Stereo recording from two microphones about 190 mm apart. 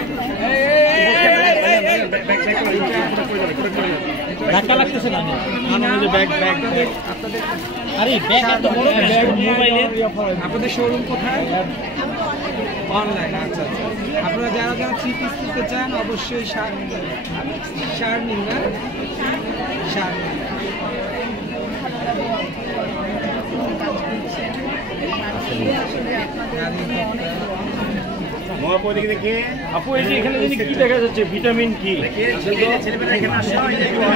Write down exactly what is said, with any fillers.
ধাক্কা লাগতেছে না ব্যাগ ব্যাগ আরে ব্যাগ এত বড় ব্যাগ মোবাইলে আপনাদের শোরুম কোথায় অনলাইন আচ্ছা আচ্ছা আপনারা যারা যারা থ্রি পিস কিনতে চান অবশ্যই শারমিন না শারমিন আপু এই যে এখানে কি দেখা যাচ্ছে ভিটামিন কি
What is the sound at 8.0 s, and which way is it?
Speech, 30° left (ahead or behind).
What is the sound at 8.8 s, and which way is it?
A man's voice, 40° left (ahead or behind).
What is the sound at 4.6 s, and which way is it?
Speech, 30° left (ahead or behind).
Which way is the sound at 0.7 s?
35° left (ahead or behind).